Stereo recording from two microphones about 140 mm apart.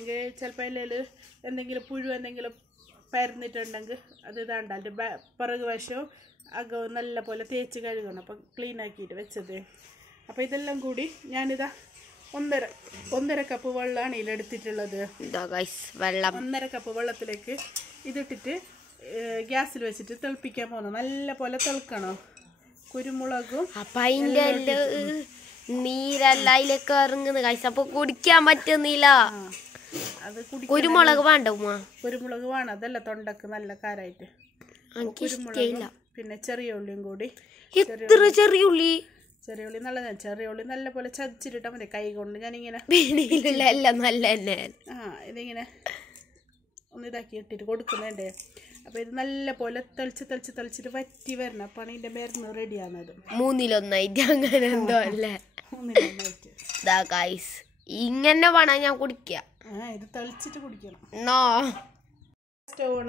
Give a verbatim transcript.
ചിലപ്പോൾ അതിൽ എന്തെങ്കിലും പുഴു എന്തെങ്കിലും പരന്നിട്ടുണ്ടെങ്കിൽ അത് ഇതാണ്ട് അതിൻ്റെ പിറകു വശവും അകവും നല്ല പോലെ തേച്ച് കഴുകണം. അപ്പം ക്ലീൻ ആക്കിയിട്ട് വെച്ചത്. അപ്പോൾ ഇതെല്ലാം കൂടി ഞാനിതാ ഒന്നര ഒന്നര കപ്പ് വെള്ളമാണ് ഇതിലെടുത്തിട്ടുള്ളത്. വെള്ളം ഒന്നര കപ്പ് വെള്ളത്തിലേക്ക് ഇതിട്ടിട്ട് ഗ്യാസിൽ വെച്ചിട്ട് തിളപ്പിക്കാൻ പോകുന്നു. നല്ല പോലെ തിളക്കണം. കുരുമുളകും നീരെല്ലാം അതിലേക്ക് ഇറങ്ങുന്ന കഴിച്ച അപ്പൊ കുടിക്കാൻ പറ്റുന്നില്ല. അത് കുരുമുളക് വേണ്ട കുരുമുളക് വേണം. അതല്ല തൊണ്ടക്ക് നല്ല കാരായിട്ട്. കുരുമുളകും പിന്നെ ചെറിയ ഉള്ളിയും കൂടി. എത്ര ചെറിയ ഉള്ളി? ചെറിയ ഉള്ളി നല്ലതാണ്. ചെറിയ ഉള്ളി നല്ല പോലെ ചതച്ചിട്ടാ മതി കൈ കൊണ്ട്. ഞാനിങ്ങനെ ആ ഇതിങ്ങനെ ഒന്ന് ഇതാക്കി ഇട്ടിട്ട് കൊടുക്കുന്നുണ്ട്. അപ്പോൾ ഇത് നല്ല പോലെ തെളിച്ച് തെളിച്ച് തെളിച്ചിട്ട് വറ്റി വരണം. അപ്പോൾ ഇതിന്റെ മരുന്ന് റെഡിയാണത്. മൂന്നിലൊന്നായിട്ട് അങ്ങനെ എന്തോ അല്ലേ? മൂന്നിലൊന്നായിട്ട് ഇങ്ങനെ വേണം ഞാൻ കുടിക്കുക. ഇത് തെളിച്ചിട്ട് കുടിക്കണം. സ്റ്റവ്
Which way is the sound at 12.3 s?
5° right (ahead or behind).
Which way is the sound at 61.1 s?
Centre (ahead or behind).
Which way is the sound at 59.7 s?
15° left (ahead or behind).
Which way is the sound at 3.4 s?
35° right (ahead or behind).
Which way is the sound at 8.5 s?
30° right (ahead or behind).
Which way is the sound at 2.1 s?
10° right (ahead or behind).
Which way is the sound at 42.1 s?
5° left (ahead or behind).